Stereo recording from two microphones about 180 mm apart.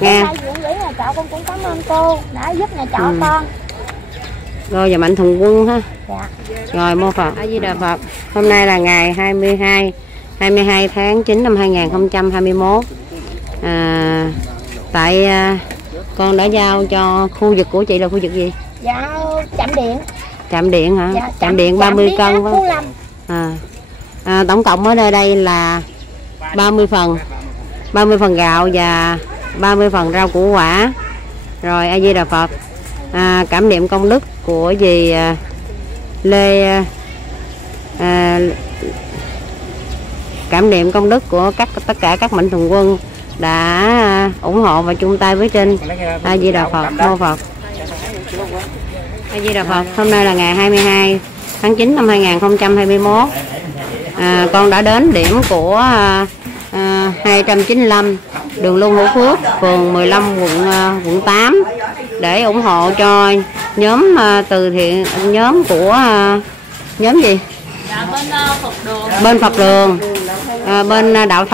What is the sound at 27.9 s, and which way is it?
Speech, 10° left (ahead or behind).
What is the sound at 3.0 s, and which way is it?
A woman's voice, 10° right (ahead or behind).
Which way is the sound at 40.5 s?
10° left (ahead or behind).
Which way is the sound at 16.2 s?
30° left (ahead or behind).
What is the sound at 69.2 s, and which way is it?
Speech, 10° left (ahead or behind).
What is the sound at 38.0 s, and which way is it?
Speech, 10° left (ahead or behind).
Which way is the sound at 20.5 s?
10° left (ahead or behind).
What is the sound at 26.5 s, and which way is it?
Speech, 30° left (ahead or behind).